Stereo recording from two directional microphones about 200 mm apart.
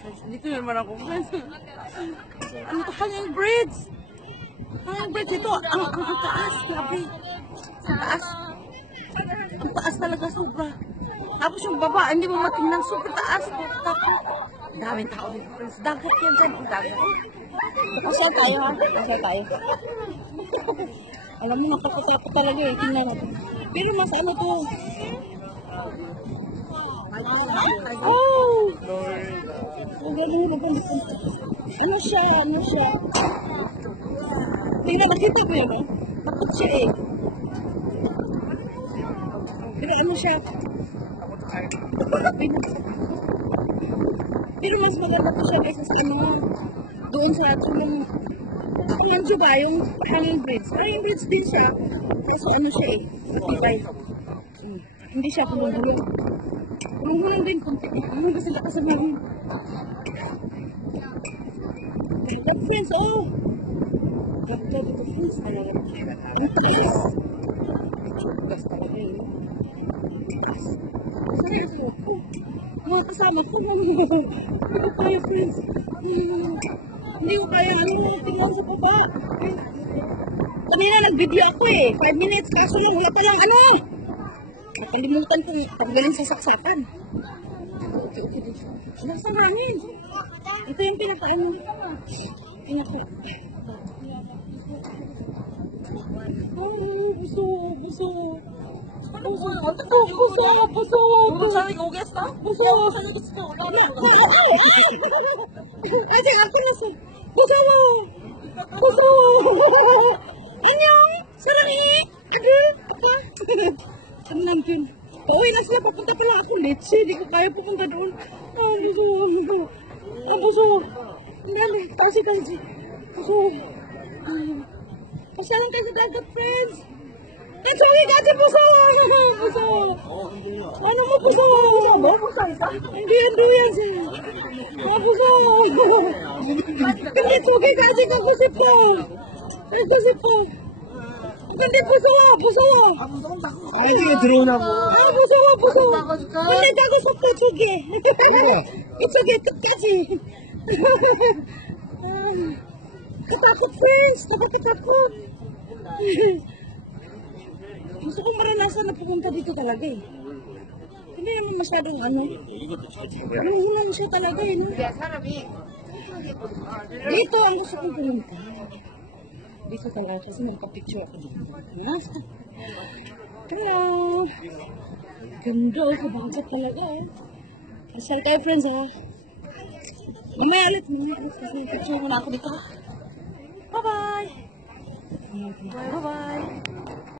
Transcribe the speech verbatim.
Dito naman ako, guys. Ano ito? Hanging bridge! Hanging bridge ito. Ang, ang, ang taas, grabe. Ang taas. Ang taas talaga, sobra. Tapos yung baba, hindi mo matingnan, super taas. Tapos, daming tao dito, friends. Dagat yan dyan, ang dagat. Kasi tayo, ha? Kasi tayo. Alam mo, nakaputakot talaga eh. Tingnan natin. Pero mas ano to? Oh! Ang gano'n, maganda. Ano siya? Ano siya? Tingnan, nakita mo yun, no? Takot siya eh. Pero ano siya? Pero mas maganda po siya kaysa sa ano, doon sa tulong. Nandiyo ba yung hanging bridge? Hanging bridge din siya. Kaso ano siya eh, matibay. Hmm. Hindi siya kulong-hulong. Kulong-hulong din kung ano ba sila kasamahin. Dagat friends, oh! Dagat ito friends. Ang taas. Chugas talaga yun. Taas. Sarap po. Mga kasama ko. Hindi ko kaya friends. Hindi ko kaya ano, tingnan sa baba. Kanina nag-video ako eh. five minutes. Kaso lang, wala palang ano. Nakalimutan kong paggaling sa saksakan. Okay, okay din. Nasa hangin. Ito yung pinaka-ano. Pinaka... Oh, buso, buso. Buso, buso, buso. Buso, sabi ko, guess na? Buso. Sabi ko, gusto ko. Ay, ay, ako nasa. Buso. Buso. Inyong, sarang Ado, apa? Tenang, Jun. Oh, ini sila papunta pala ako Letse. Hindi ko kaya pupunta doon. Ah, buso. Ah, buso. Dali, kasi kasi. Buso. Pasalan kayo sa dagat, friends. It's okay, kasi buso. Buso. Ano mo, buso? Hindi yan, hindi yan. Ah, buso. It's okay, kasi kagusip ko. Kagusip ko. Hindi, buso. Buso. Ay, sige, draw na mo. Ay, buso, buso. Hindi, kagusip ko. It's okay. It's okay, kasi. Katakot, friends. Nakakitakot. Gusto kong maranasan na pumunta dito talaga eh. Hindi naman masyadong ano. Ano lang siya talaga eh. No? Dito ang gusto kong pumunta. Dito talaga kasi nagpa-picture ako dito. Hello. Ganda. Kabagat talaga eh. Asal kayo friends ha. Mamaya ulit. Mamaya ulit. Kasi picture muna ako dito. Bye-bye. Bye-bye.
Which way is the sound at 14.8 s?
Centre (ahead or behind).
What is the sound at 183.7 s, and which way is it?
Speech, centre (ahead or behind).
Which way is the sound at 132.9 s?
40° right (ahead or behind).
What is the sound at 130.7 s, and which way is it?
Speech, 35° right (ahead or behind).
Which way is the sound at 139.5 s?
40° right (ahead or behind).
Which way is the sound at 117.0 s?
40° right (ahead or behind).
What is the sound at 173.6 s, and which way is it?
Speech, 40° right (ahead or behind).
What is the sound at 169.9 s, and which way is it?
Speech, 45° right (ahead or behind).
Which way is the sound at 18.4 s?
30° right (ahead or behind).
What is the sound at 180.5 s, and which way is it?
Speech, 40° right (ahead or behind).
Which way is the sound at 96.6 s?
40° right (ahead or behind).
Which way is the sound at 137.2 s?
35° right (ahead or behind).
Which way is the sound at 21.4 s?
40° right (ahead or behind).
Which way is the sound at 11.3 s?
Centre (ahead or behind).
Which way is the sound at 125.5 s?
40° right (ahead or behind).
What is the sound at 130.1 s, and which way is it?
Speech, 30° left (ahead or behind).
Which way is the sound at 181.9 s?
30° right (ahead or behind).